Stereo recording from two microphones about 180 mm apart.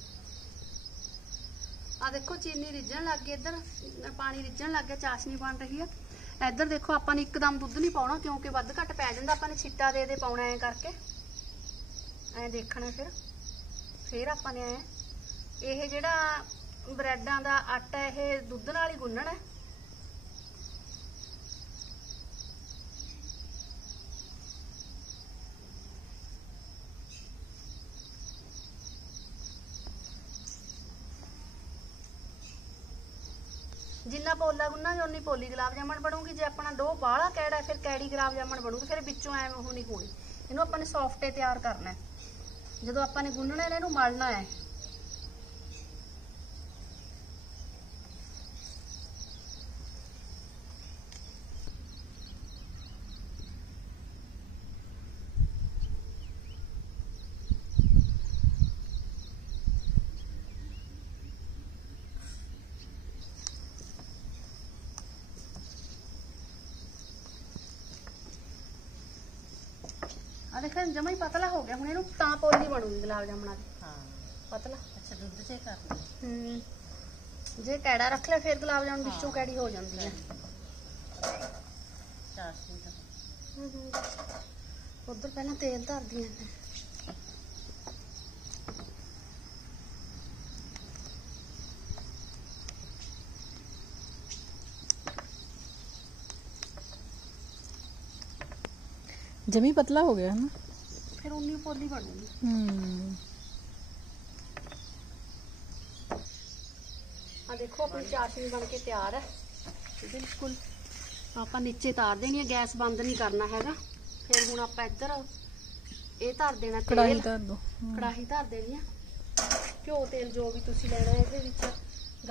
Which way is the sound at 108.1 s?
15° right (ahead or behind).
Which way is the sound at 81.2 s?
Centre (ahead or behind).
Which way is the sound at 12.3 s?
Centre (ahead or behind).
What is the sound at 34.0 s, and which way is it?
Speech, centre (ahead or behind).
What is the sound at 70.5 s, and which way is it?
Speech, 5° right (ahead or behind).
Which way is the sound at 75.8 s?
Centre (ahead or behind).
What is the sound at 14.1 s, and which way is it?
Speech, centre (ahead or behind).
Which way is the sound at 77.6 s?
Centre (ahead or behind).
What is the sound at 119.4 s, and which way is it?
Dishes, 10° right (ahead or behind).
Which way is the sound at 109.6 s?
15° right (ahead or behind).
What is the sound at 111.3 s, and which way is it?
A woman's voice, 25° right (ahead or behind).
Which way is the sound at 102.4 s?
10° right (ahead or behind).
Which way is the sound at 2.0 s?
Centre (ahead or behind).